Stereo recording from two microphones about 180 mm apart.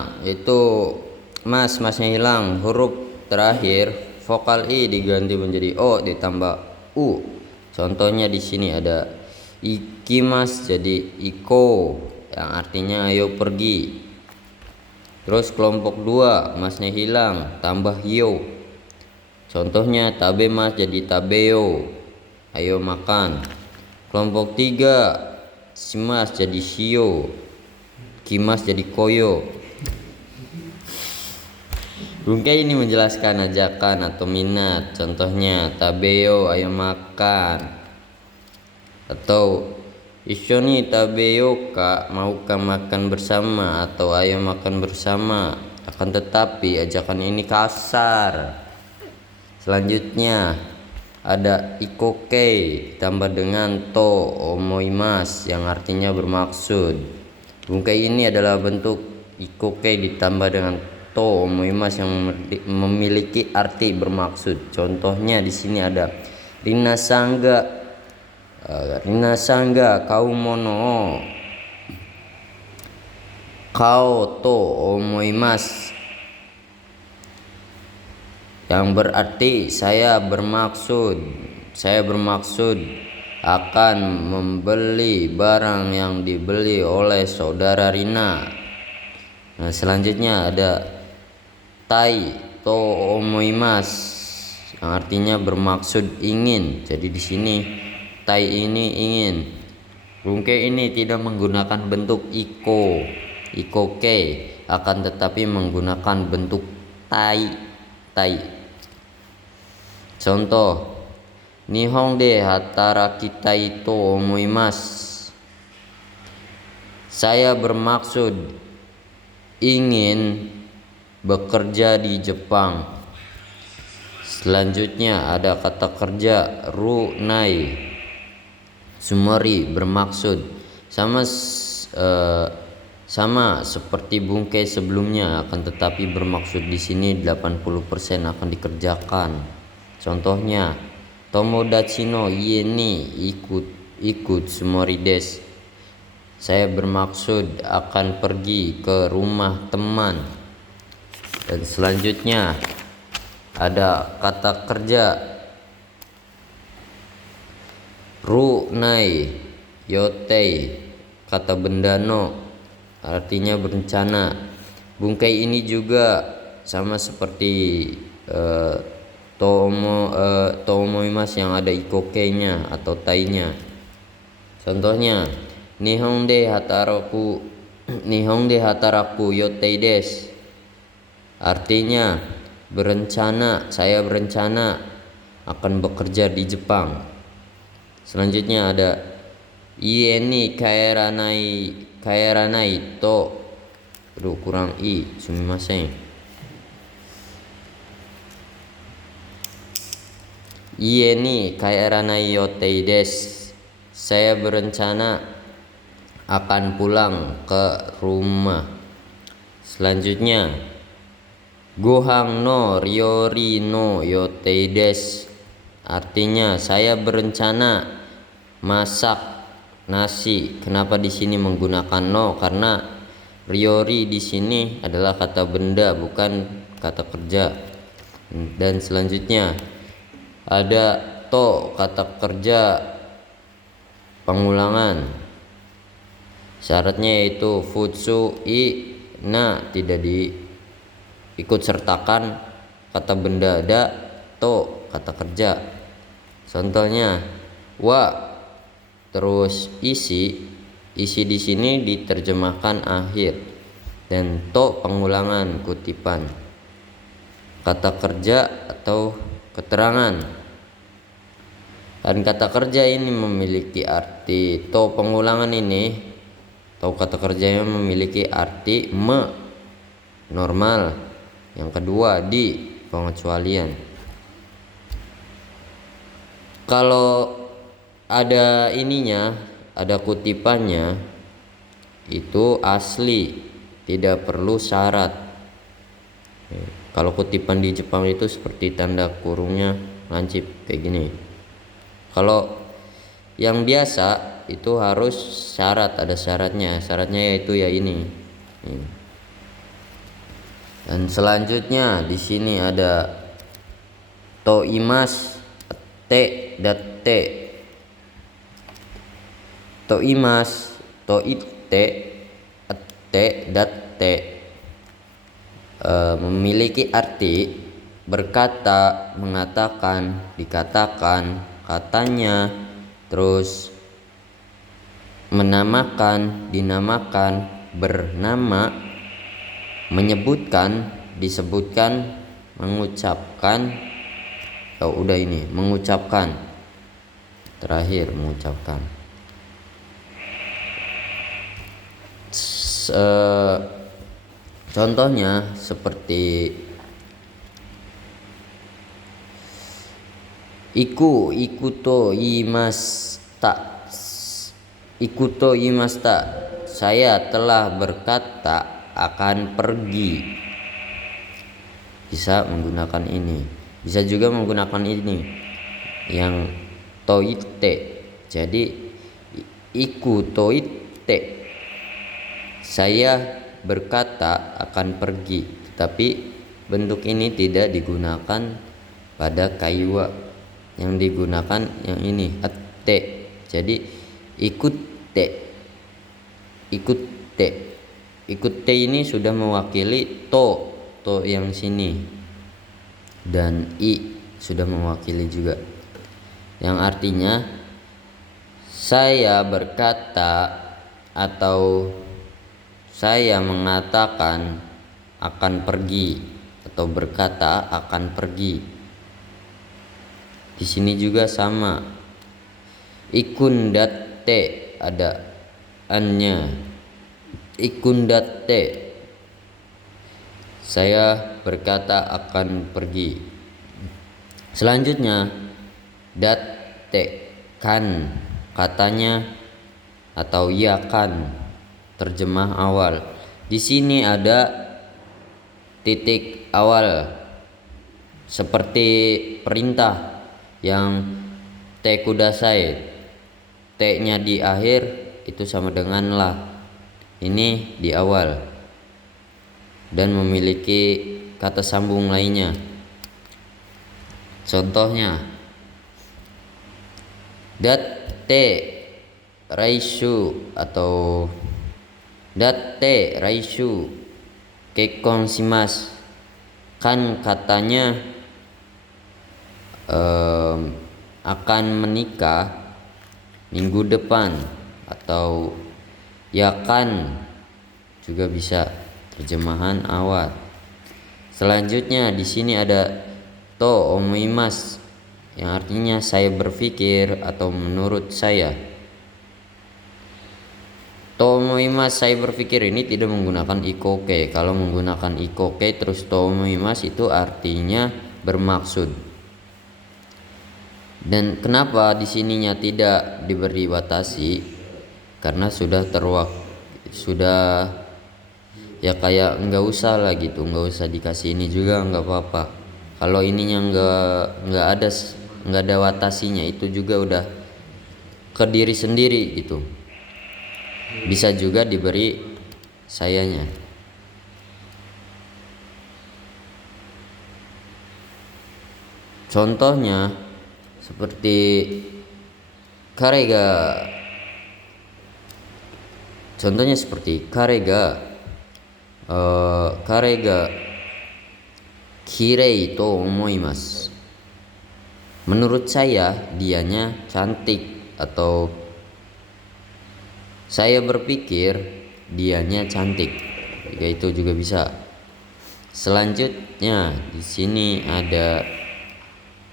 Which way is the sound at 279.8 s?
25° left (ahead or behind).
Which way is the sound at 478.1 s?
25° left (ahead or behind).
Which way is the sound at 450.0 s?
20° left (ahead or behind).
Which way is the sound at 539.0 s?
20° left (ahead or behind).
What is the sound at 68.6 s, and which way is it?
A man's voice, 20° left (ahead or behind).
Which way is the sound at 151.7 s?
10° left (ahead or behind).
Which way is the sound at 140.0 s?
20° left (ahead or behind).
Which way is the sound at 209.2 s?
25° left (ahead or behind).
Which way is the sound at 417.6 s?
30° left (ahead or behind).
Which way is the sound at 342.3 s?
25° left (ahead or behind).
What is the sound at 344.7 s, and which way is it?
A man's voice, 15° left (ahead or behind).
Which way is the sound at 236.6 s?
25° left (ahead or behind).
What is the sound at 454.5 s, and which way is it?
Speech, 25° left (ahead or behind).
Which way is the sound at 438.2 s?
25° left (ahead or behind).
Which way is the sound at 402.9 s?
20° left (ahead or behind).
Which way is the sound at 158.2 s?
20° left (ahead or behind).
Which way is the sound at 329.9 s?
20° left (ahead or behind).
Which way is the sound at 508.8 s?
25° left (ahead or behind).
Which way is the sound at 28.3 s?
20° left (ahead or behind).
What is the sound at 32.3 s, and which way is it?
A man's voice, 25° left (ahead or behind).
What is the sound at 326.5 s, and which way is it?
A man's voice, 20° left (ahead or behind).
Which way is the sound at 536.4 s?
20° left (ahead or behind).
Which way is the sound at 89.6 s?
20° left (ahead or behind).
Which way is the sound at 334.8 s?
15° left (ahead or behind).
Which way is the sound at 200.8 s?
20° left (ahead or behind).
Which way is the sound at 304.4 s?
15° left (ahead or behind).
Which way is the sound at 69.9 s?
15° left (ahead or behind).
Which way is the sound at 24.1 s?
20° left (ahead or behind).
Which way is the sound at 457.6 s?
25° left (ahead or behind).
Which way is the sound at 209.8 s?
25° left (ahead or behind).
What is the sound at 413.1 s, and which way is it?
A man's voice, 20° left (ahead or behind).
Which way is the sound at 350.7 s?
20° left (ahead or behind).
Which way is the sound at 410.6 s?
25° left (ahead or behind).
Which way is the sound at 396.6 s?
25° left (ahead or behind).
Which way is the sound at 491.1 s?
20° left (ahead or behind).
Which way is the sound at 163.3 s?
20° left (ahead or behind).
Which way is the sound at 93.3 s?
10° left (ahead or behind).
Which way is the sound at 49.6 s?
15° left (ahead or behind).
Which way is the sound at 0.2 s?
15° left (ahead or behind).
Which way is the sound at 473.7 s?
25° left (ahead or behind).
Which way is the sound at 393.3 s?
20° left (ahead or behind).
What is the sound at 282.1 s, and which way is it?
Speech, 25° left (ahead or behind).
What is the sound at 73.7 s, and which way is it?
Mantra, 20° left (ahead or behind).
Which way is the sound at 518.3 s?
25° left (ahead or behind).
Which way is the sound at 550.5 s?
20° left (ahead or behind).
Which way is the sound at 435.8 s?
25° left (ahead or behind).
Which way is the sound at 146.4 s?
20° left (ahead or behind).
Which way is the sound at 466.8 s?
20° left (ahead or behind).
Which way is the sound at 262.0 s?
25° left (ahead or behind).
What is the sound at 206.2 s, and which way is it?
Mantra, 25° left (ahead or behind).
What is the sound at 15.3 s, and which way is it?
A man's voice, 20° left (ahead or behind).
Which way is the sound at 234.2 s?
20° left (ahead or behind).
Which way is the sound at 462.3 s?
25° left (ahead or behind).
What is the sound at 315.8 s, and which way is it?
A man's voice, 15° left (ahead or behind).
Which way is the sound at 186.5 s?
20° left (ahead or behind).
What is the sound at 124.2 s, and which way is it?
Speech, 25° left (ahead or behind).